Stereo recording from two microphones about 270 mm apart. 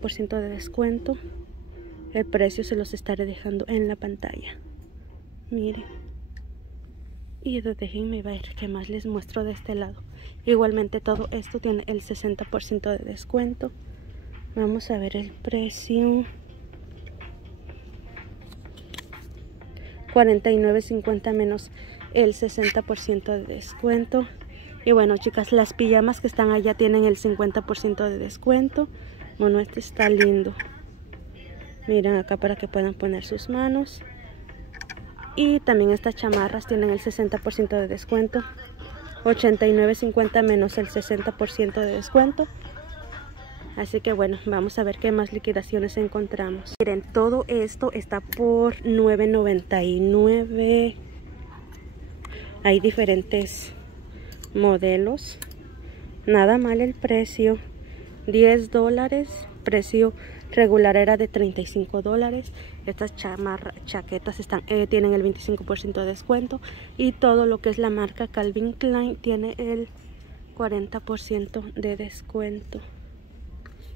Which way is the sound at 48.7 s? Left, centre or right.
Right.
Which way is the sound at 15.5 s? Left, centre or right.
Right.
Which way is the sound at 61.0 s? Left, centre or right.
Right.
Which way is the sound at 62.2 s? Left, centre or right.
Right.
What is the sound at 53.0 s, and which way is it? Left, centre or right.
Speech, right.